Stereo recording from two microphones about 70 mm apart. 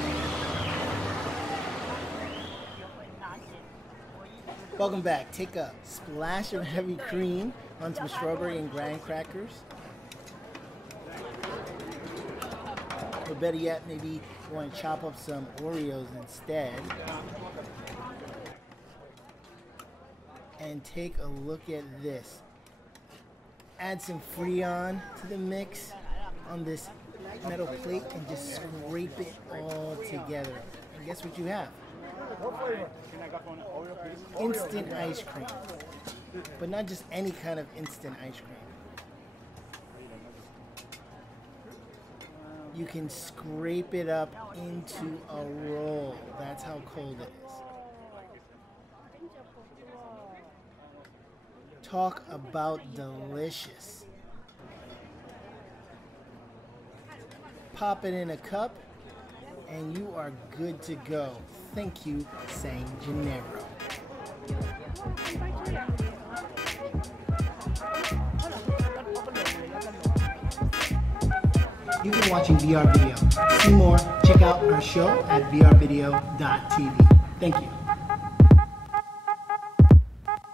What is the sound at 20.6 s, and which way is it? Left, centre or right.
Speech, centre.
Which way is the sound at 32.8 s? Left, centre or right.
Right.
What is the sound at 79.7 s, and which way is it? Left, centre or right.
Music, centre.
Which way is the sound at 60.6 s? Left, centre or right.
Centre.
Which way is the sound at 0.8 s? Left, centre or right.
Centre.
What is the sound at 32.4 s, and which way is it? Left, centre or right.
Speech, right.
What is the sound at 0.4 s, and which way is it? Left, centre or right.
Music, centre.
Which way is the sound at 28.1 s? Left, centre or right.
Centre.